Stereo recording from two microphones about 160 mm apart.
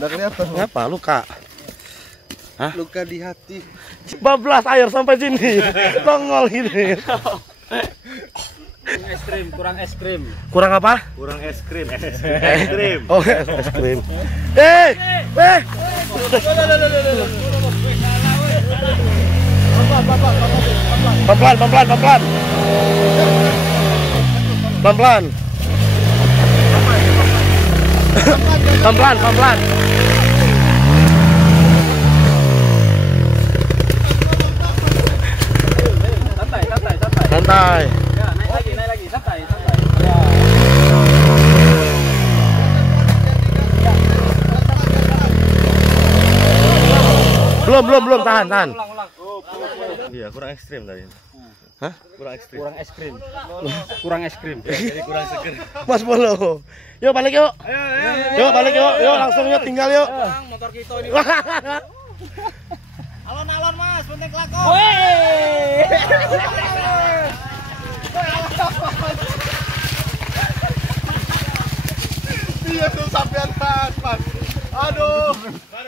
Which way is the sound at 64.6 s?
45° right (ahead or behind).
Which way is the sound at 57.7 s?
85° left.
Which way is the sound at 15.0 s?
20° left (ahead or behind).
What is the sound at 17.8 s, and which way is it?
Music, 40° left (ahead or behind).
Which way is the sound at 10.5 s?
5° left (ahead or behind).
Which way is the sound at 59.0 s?
5° left (ahead or behind).